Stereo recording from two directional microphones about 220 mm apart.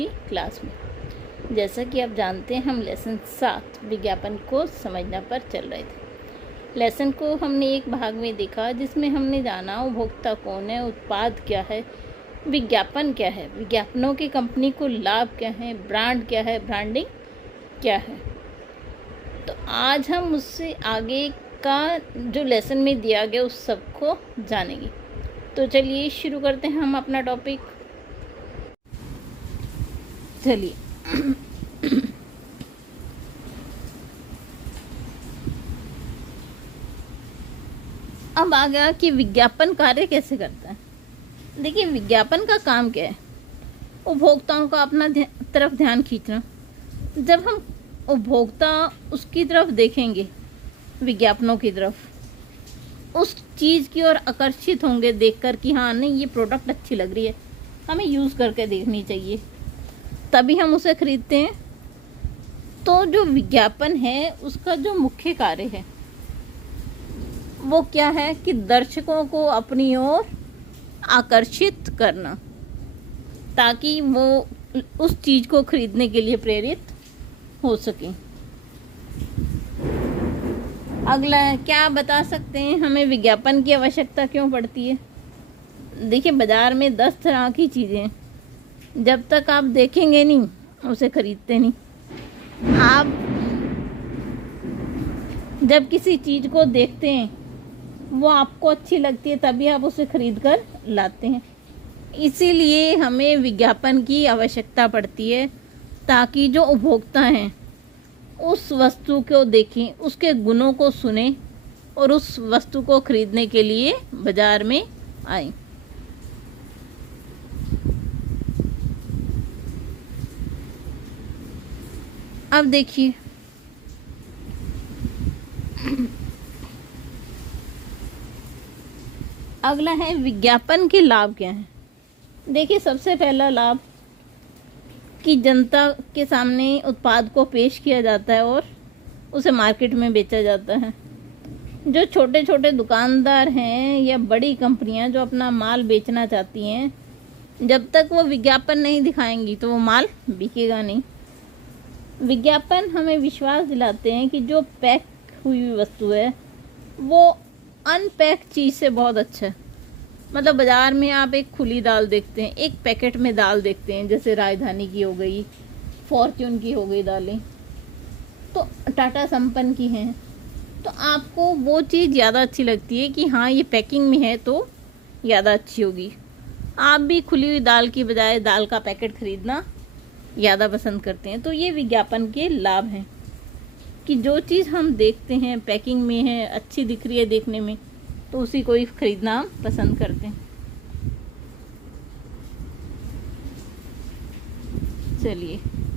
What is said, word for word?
Class में। जैसा कि आप जानते हैं, हम लेसन सात विज्ञापन को समझना पर चल रहे थे। लेसन को हमने एक भाग में देखा जिसमें हमने जाना उपभोक्ता कौन है, उत्पाद क्या है, विज्ञापन क्या है, विज्ञापनों की कंपनी को लाभ क्या है, ब्रांड क्या है, ब्रांडिंग क्या है। तो आज हम उससे आगे का जो लेसन में दिया गया उस सब को जानेंगे। तो चलिए शुरू करते हैं हम अपना टॉपिक। चलिए अब आ गया कि विज्ञापन कार्य कैसे करता है। देखिए, विज्ञापन का काम क्या है? उपभोक्ताओं का अपना तरफ ध्यान खींचना। जब हम उपभोक्ता उसकी तरफ देखेंगे, विज्ञापनों की तरफ, उस चीज़ की ओर आकर्षित होंगे देखकर कि हाँ नहीं ये प्रोडक्ट अच्छी लग रही है, हमें यूज़ करके देखनी चाहिए, तभी हम उसे खरीदते हैं। तो जो विज्ञापन है उसका जो मुख्य कार्य है वो क्या है कि दर्शकों को अपनी ओर आकर्षित करना, ताकि वो उस चीज़ को खरीदने के लिए प्रेरित हो सके। अगला, क्या बता सकते हैं हमें विज्ञापन की आवश्यकता क्यों पड़ती है? देखिए, बाज़ार में दस तरह की चीज़ें, जब तक आप देखेंगे नहीं उसे खरीदते नहीं। आप जब किसी चीज़ को देखते हैं, वो आपको अच्छी लगती है, तभी आप उसे खरीद कर लाते हैं। इसीलिए हमें विज्ञापन की आवश्यकता पड़ती है, ताकि जो उपभोक्ता हैं उस वस्तु को देखें, उसके गुणों को सुने और उस वस्तु को खरीदने के लिए बाज़ार में आए। अब देखिए, अगला है विज्ञापन के लाभ क्या हैं। देखिए, सबसे पहला लाभ कि जनता के सामने उत्पाद को पेश किया जाता है और उसे मार्केट में बेचा जाता है। जो छोटे छोटे दुकानदार हैं या बड़ी कंपनियां जो अपना माल बेचना चाहती हैं, जब तक वो विज्ञापन नहीं दिखाएंगी तो वो माल बिकेगा नहीं। विज्ञापन हमें विश्वास दिलाते हैं कि जो पैक हुई वस्तु है वो अनपैक चीज़ से बहुत अच्छा है। मतलब बाज़ार में आप एक खुली दाल देखते हैं, एक पैकेट में दाल देखते हैं, जैसे राजधानी की हो गई, फॉर्च्यून की हो गई दालें, तो टाटा संपन्न की हैं, तो आपको वो चीज़ ज़्यादा अच्छी लगती है कि हाँ ये पैकिंग में है तो ज़्यादा अच्छी होगी। आप भी खुली हुई दाल की बजाय दाल का पैकेट ख़रीदना ज़्यादा पसंद करते हैं। तो ये विज्ञापन के लाभ हैं कि जो चीज़ हम देखते हैं पैकिंग में है, अच्छी दिख रही है देखने में, तो उसी को ही खरीदना हम पसंद करते हैं। चलिए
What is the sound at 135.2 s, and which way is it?
A woman's voice, 55° right (ahead or behind).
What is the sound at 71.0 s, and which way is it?
A woman's voice, 40° right (ahead or behind).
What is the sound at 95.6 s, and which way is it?
A woman's voice, 55° right (ahead or behind).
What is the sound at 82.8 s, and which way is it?
A woman's voice, 55° right (ahead or behind).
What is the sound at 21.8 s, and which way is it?
A woman's voice, centre (ahead or behind).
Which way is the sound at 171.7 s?
50° right (ahead or behind).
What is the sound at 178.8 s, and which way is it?
Speech, 10° right (ahead or behind).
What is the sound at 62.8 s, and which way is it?
A woman's voice, 50° right (ahead or behind).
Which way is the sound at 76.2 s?
10° right (ahead or behind).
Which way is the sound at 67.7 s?
15° right (ahead or behind).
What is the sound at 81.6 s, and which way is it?
A woman's voice, 35° right (ahead or behind).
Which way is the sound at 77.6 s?
25° right (ahead or behind).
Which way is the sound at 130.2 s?
50° right (ahead or behind).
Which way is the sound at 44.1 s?
50° right (ahead or behind).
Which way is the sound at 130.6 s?
55° right (ahead or behind).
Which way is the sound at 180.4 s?
40° right (ahead or behind).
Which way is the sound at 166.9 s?
55° right (ahead or behind).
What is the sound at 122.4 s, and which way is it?
A woman's voice, 40° right (ahead or behind).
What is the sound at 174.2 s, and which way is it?
Speech, 45° right (ahead or behind).